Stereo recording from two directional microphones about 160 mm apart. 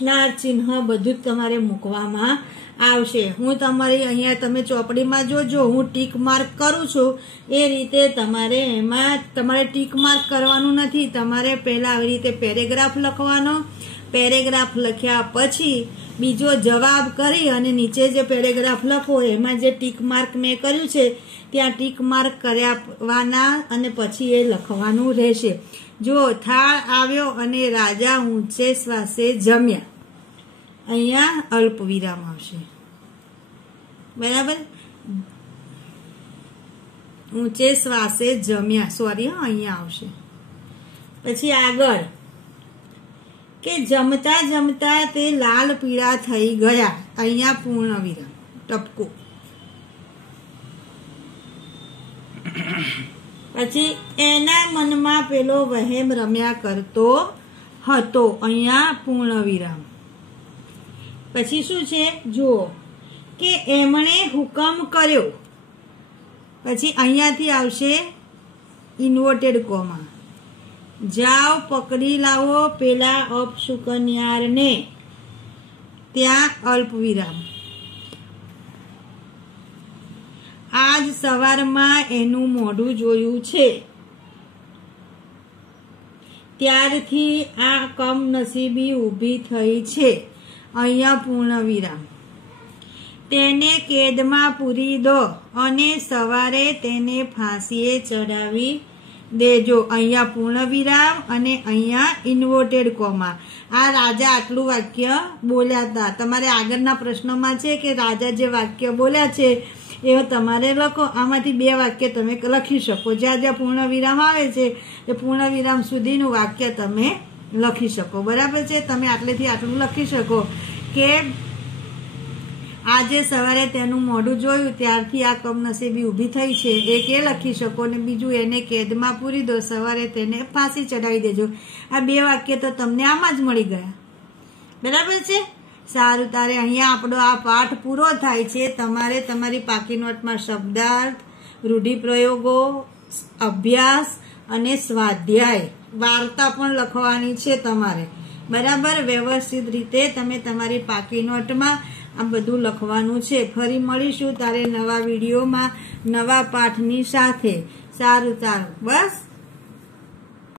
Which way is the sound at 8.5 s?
30° left (ahead or behind).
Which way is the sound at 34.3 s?
25° left (ahead or behind).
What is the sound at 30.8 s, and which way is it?
Speech, 25° left (ahead or behind).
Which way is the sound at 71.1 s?
25° left (ahead or behind).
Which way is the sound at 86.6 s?
25° left (ahead or behind).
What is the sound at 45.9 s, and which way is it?
A woman's voice, 25° left (ahead or behind).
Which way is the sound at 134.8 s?
30° left (ahead or behind).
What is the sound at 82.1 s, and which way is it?
Speech, 20° left (ahead or behind).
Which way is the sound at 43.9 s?
30° left (ahead or behind).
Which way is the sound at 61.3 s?
30° left (ahead or behind).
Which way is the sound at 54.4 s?
35° left (ahead or behind).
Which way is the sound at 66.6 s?
25° left (ahead or behind).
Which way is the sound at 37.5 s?
30° left (ahead or behind).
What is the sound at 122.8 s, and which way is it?
A woman's voice, 30° left (ahead or behind).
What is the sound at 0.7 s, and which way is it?
A woman's voice, 25° left (ahead or behind).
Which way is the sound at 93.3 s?
20° left (ahead or behind).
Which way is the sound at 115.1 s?
30° left (ahead or behind).